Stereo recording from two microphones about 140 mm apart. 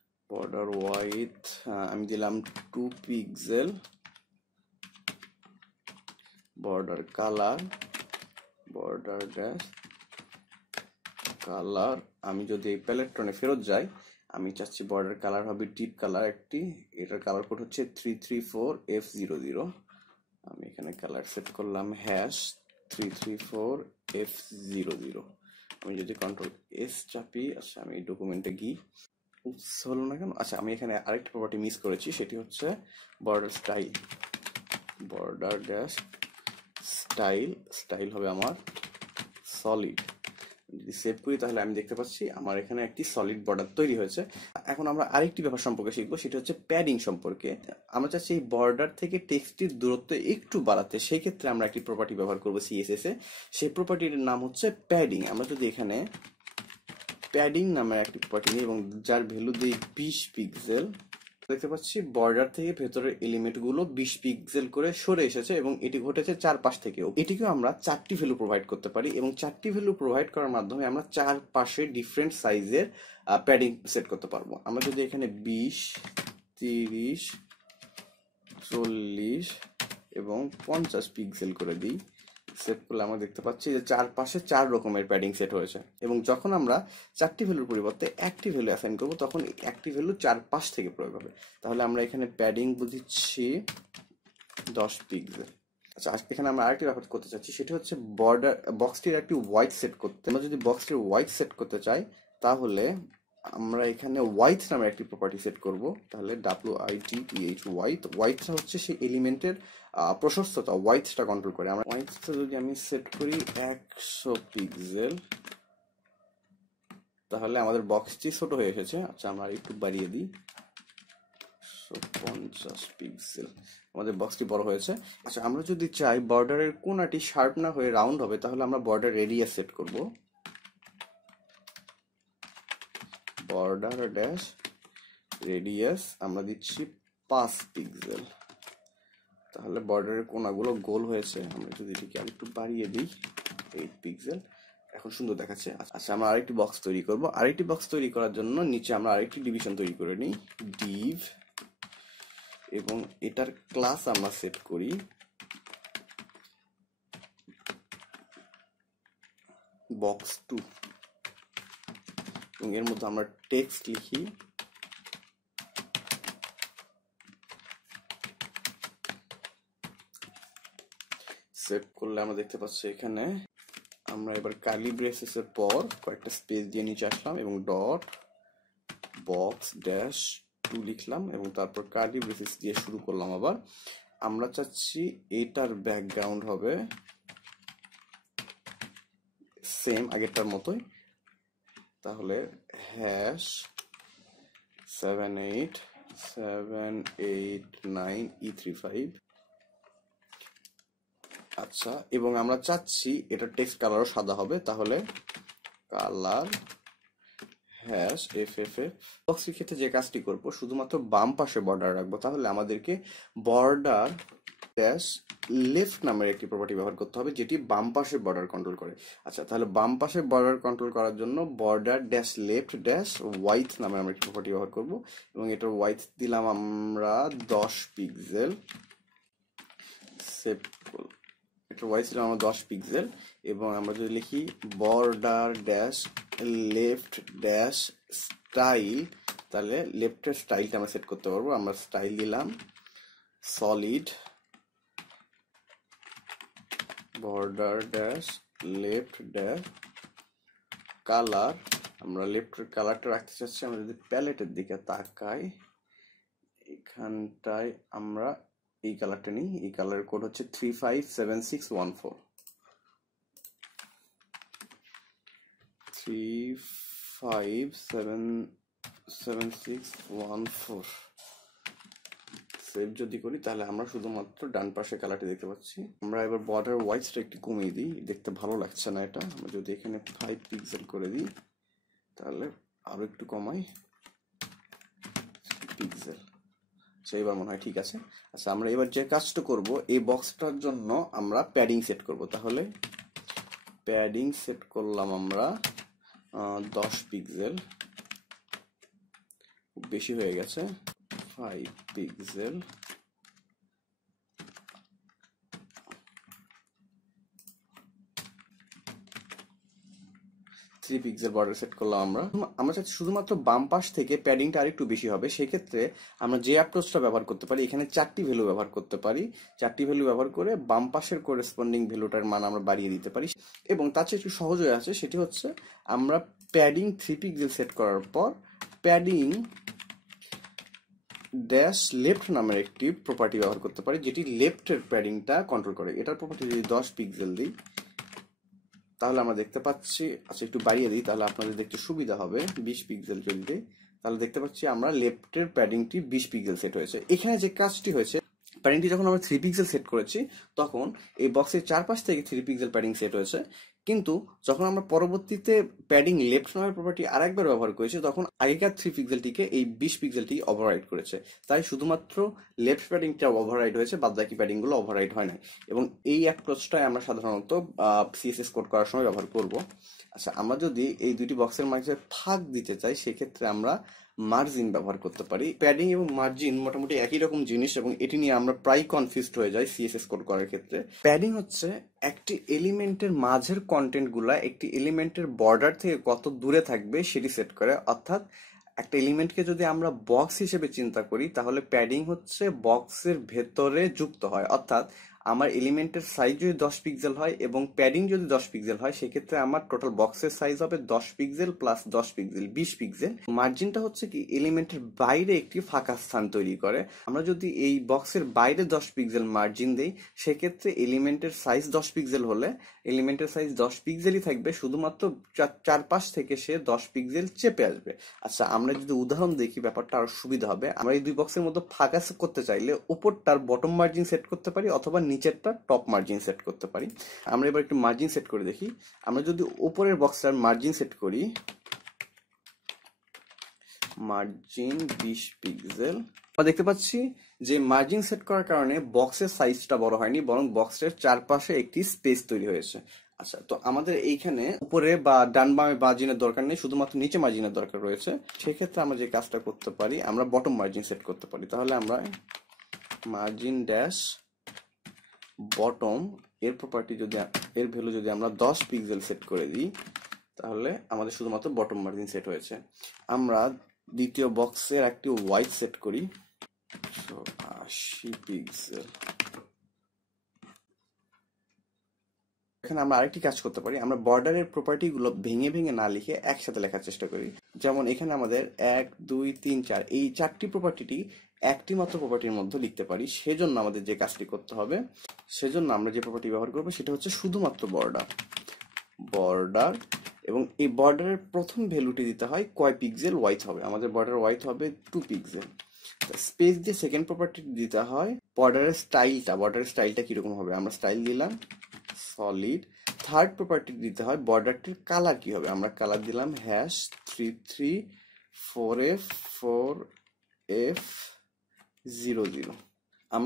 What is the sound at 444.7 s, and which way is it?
Speech, 15° right (ahead or behind).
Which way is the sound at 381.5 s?
30° right (ahead or behind).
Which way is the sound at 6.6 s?
35° right (ahead or behind).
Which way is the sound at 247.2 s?
35° right (ahead or behind).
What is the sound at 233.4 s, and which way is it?
Speech, 35° right (ahead or behind).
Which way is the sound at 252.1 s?
35° right (ahead or behind).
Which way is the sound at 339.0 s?
30° right (ahead or behind).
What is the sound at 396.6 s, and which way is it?
Speech, 20° right (ahead or behind).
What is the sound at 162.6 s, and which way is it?
Speech, 35° right (ahead or behind).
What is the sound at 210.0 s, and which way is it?
Speech, 35° right (ahead or behind).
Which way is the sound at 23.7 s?
35° right (ahead or behind).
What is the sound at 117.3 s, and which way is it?
Speech, 35° right (ahead or behind).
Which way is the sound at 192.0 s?
35° right (ahead or behind).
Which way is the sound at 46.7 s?
30° right (ahead or behind).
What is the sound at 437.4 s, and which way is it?
Speech, 40° right (ahead or behind).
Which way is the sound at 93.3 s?
30° right (ahead or behind).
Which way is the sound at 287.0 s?
30° right (ahead or behind).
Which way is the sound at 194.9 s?
35° right (ahead or behind).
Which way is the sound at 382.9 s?
15° right (ahead or behind).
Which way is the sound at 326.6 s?
35° right (ahead or behind).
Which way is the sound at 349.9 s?
35° right (ahead or behind).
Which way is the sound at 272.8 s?
35° right (ahead or behind).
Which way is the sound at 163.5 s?
35° right (ahead or behind).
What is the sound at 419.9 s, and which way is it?
Speech, 25° right (ahead or behind).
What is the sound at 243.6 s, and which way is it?
Speech, 35° right (ahead or behind).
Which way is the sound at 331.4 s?
35° right (ahead or behind).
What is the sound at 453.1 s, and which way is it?
Speech, 30° right (ahead or behind).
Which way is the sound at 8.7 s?
35° right (ahead or behind).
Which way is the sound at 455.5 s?
30° right (ahead or behind).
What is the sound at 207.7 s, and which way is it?
Speech, 40° right (ahead or behind).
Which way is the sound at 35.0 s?
30° right (ahead or behind).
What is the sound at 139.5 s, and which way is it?
Speech, 30° right (ahead or behind).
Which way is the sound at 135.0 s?
35° right (ahead or behind).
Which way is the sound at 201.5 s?
35° right (ahead or behind).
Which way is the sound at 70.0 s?
35° right (ahead or behind).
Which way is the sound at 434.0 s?
30° right (ahead or behind).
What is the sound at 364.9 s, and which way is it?
Speech, 40° right (ahead or behind).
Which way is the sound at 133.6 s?
30° right (ahead or behind).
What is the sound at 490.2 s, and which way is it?
Speech, 35° right (ahead or behind).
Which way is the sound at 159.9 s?
30° right (ahead or behind).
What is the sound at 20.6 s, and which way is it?
Speech, 35° right (ahead or behind).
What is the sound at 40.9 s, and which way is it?
Speech, 30° right (ahead or behind).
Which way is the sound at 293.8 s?
35° right (ahead or behind).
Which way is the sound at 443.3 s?
40° right (ahead or behind).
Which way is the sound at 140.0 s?
30° right (ahead or behind).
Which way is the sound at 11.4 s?
35° right (ahead or behind).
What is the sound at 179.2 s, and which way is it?
Speech, 30° right (ahead or behind).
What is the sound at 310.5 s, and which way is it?
Speech, 30° right (ahead or behind).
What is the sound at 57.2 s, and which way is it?
Speech, 35° right (ahead or behind).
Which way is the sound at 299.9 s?
35° right (ahead or behind).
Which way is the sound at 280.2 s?
35° right (ahead or behind).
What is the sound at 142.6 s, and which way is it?
Speech, 35° right (ahead or behind).